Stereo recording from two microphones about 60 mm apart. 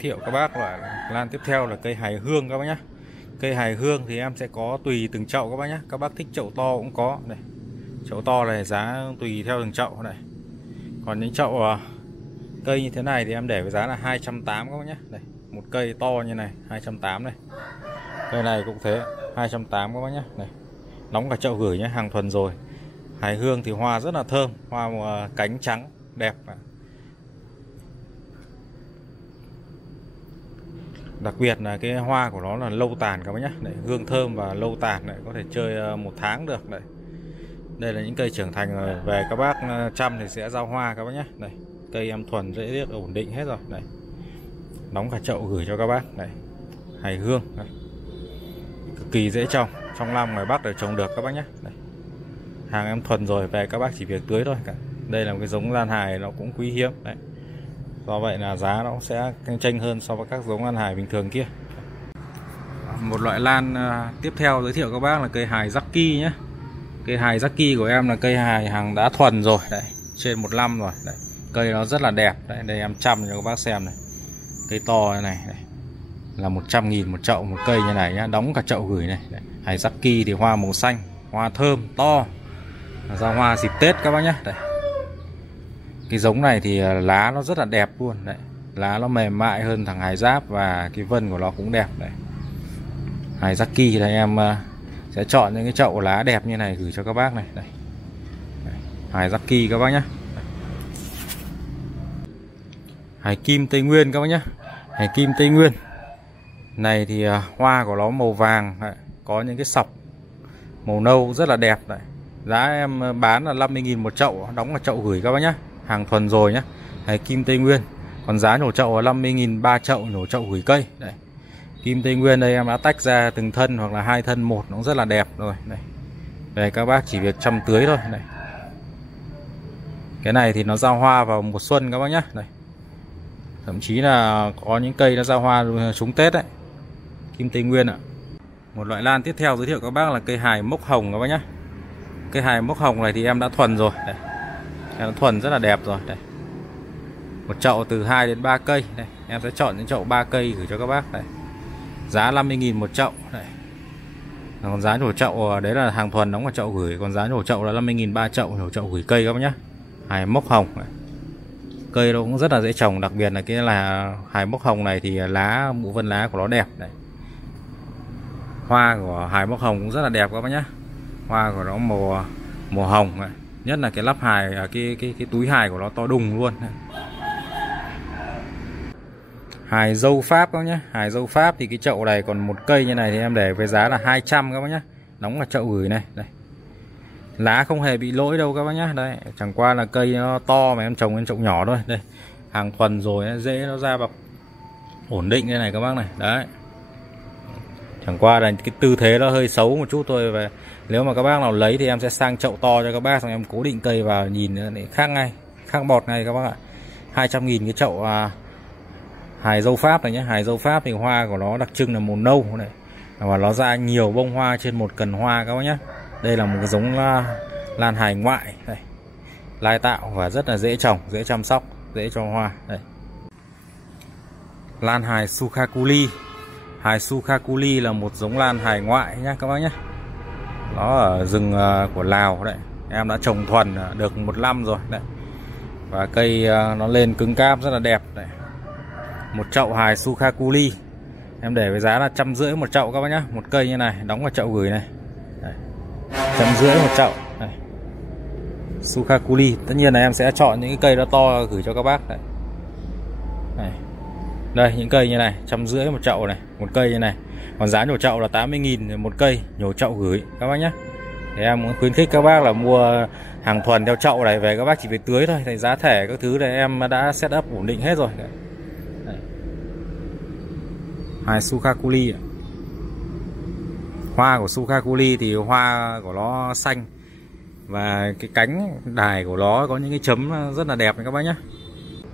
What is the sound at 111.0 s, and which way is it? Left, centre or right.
A man's voice, right.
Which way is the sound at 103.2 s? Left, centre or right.
Centre.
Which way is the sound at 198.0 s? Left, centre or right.
Right.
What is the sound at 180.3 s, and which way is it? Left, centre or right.
Speech, right.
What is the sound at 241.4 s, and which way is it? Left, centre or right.
Speech, right.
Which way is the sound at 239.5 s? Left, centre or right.
Right.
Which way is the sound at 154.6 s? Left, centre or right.
Centre.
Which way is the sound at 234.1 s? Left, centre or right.
Right.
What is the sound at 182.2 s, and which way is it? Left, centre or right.
A man's voice, right.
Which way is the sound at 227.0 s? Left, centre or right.
Right.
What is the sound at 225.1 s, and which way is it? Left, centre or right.
A man's voice, right.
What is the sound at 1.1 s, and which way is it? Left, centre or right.
Speech, centre.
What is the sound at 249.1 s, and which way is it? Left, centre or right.
Speech, right.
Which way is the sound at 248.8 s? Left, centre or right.
Right.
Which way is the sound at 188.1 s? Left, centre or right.
Right.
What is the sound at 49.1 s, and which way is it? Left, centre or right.
Speech, centre.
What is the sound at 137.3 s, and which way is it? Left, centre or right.
Speech, right.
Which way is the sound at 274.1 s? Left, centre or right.
Right.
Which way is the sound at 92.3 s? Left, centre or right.
Centre.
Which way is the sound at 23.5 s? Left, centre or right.
Centre.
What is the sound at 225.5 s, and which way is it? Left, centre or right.
Speech, right.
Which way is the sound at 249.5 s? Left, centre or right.
Right.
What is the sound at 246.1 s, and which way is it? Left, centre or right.
Music, centre.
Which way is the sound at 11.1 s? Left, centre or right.
Centre.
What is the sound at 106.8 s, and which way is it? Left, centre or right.
A man's voice, centre.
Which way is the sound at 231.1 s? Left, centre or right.
Right.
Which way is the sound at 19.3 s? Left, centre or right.
Centre.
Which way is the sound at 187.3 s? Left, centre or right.
Right.